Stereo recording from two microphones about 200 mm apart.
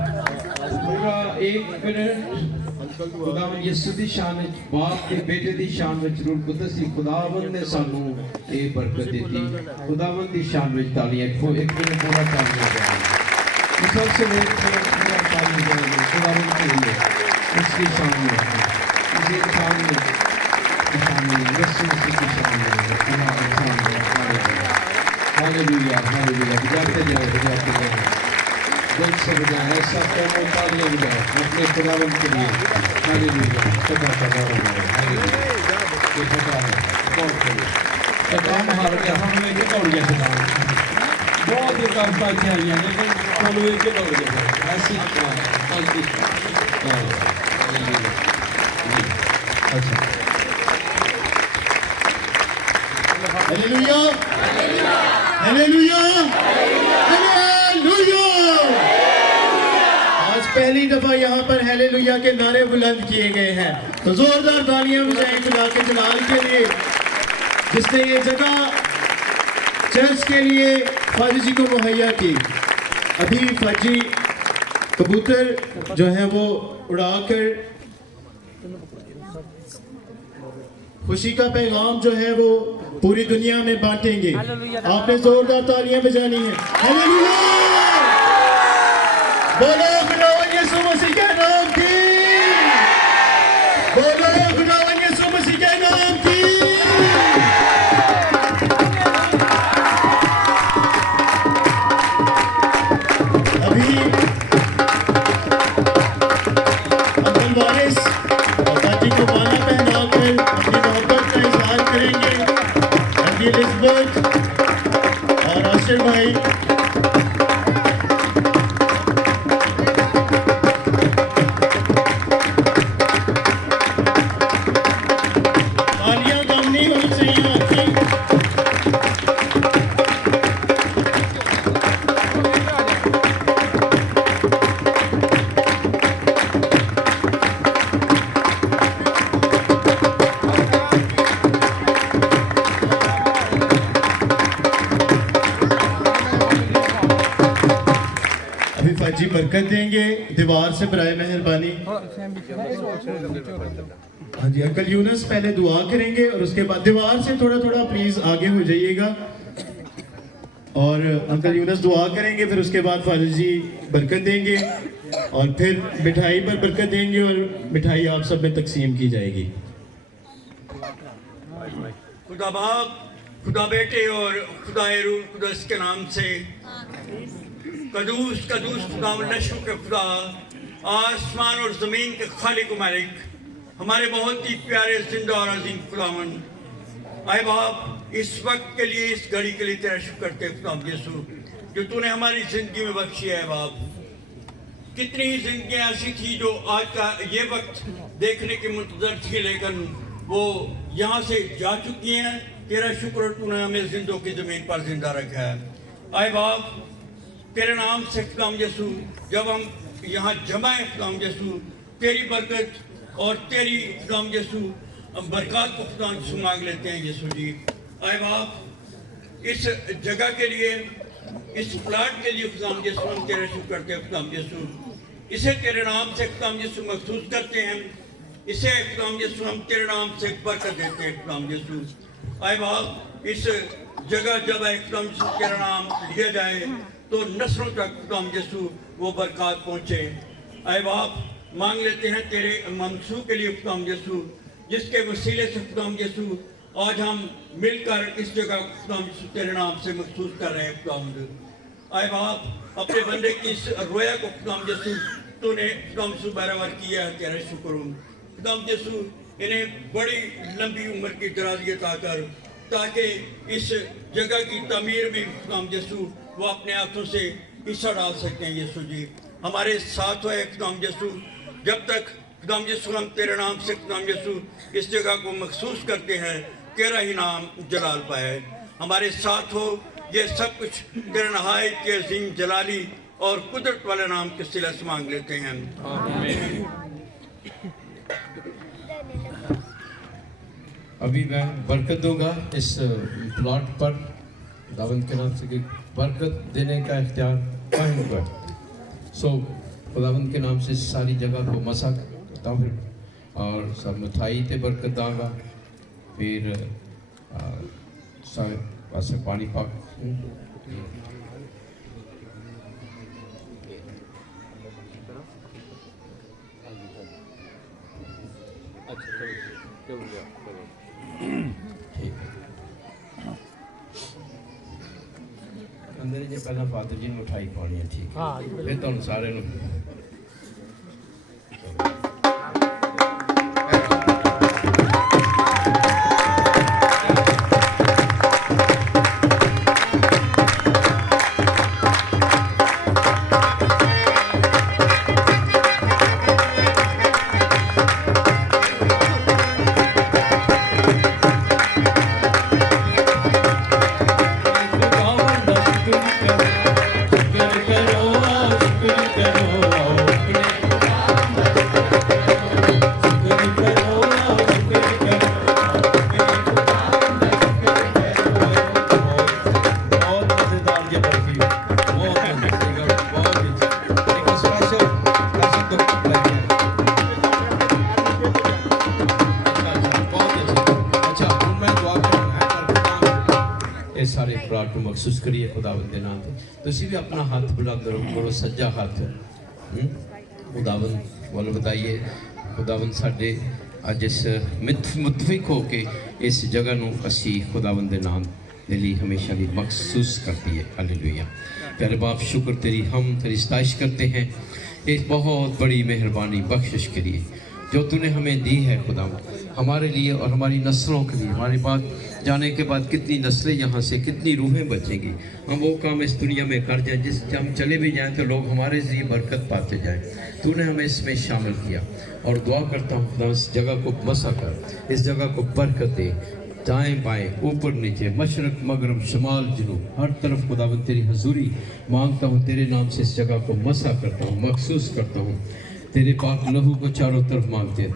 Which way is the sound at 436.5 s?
30° left (ahead or behind).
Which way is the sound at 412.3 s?
Centre (ahead or behind).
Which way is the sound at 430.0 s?
30° left (ahead or behind).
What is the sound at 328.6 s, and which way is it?
A man's voice, 35° left (ahead or behind).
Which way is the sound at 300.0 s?
35° left (ahead or behind).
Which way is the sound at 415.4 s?
55° right (ahead or behind).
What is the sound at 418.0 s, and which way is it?
A man's voice, 60° right (ahead or behind).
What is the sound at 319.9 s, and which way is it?
Speech, 35° right (ahead or behind).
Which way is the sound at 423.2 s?
40° right (ahead or behind).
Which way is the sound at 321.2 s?
35° right (ahead or behind).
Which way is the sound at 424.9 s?
15° right (ahead or behind).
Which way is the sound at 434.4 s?
50° left (ahead or behind).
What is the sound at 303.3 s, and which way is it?
A man's voice, 35° left (ahead or behind).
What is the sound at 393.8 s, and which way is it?
A man's voice, 35° left (ahead or behind).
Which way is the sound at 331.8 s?
5° right (ahead or behind).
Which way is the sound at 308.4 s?
30° left (ahead or behind).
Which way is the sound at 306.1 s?
35° left (ahead or behind).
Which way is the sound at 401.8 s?
40° left (ahead or behind).